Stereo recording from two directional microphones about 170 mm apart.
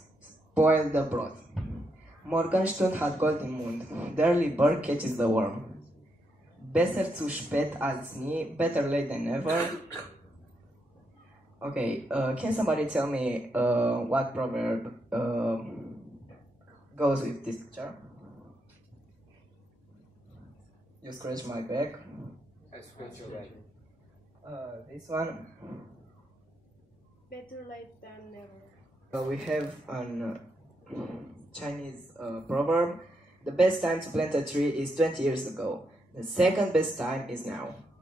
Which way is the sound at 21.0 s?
25° right (ahead or behind).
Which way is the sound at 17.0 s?
5° right (ahead or behind).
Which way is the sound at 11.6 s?
5° right (ahead or behind).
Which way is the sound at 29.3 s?
Centre (ahead or behind).